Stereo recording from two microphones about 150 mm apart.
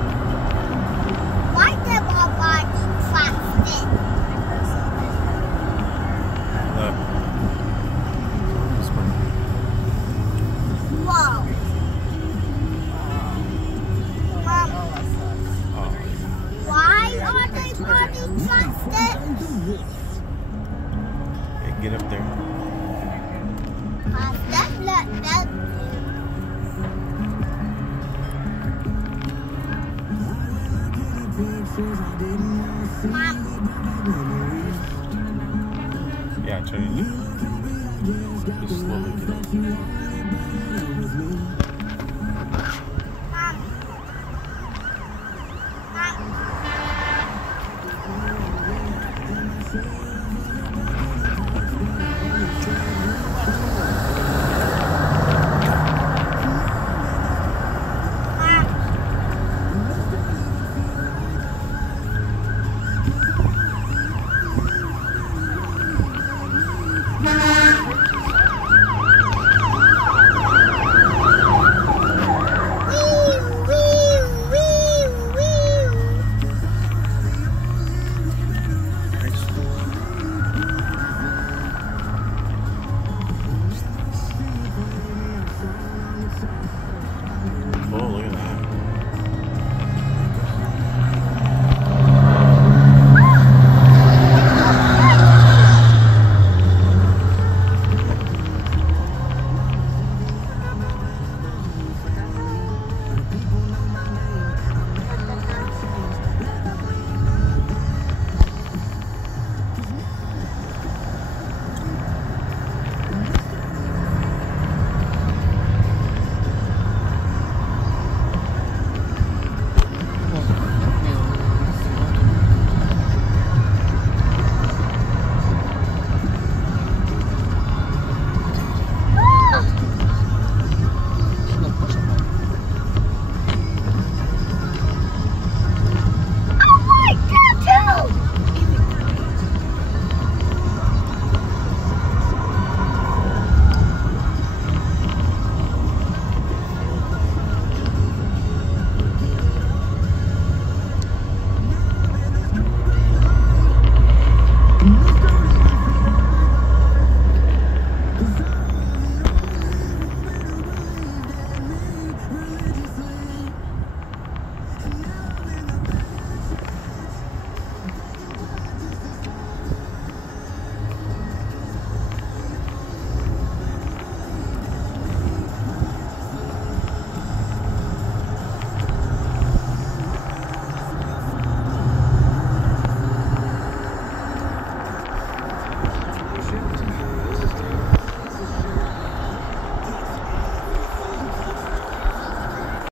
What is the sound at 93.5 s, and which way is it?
Vehicle, 30° right (ahead or behind).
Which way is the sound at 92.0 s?
30° right (ahead or behind).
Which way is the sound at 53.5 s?
25° right (ahead or behind).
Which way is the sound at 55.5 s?
15° right (ahead or behind).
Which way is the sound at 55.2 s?
5° right (ahead or behind).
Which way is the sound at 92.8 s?
10° right (ahead or behind).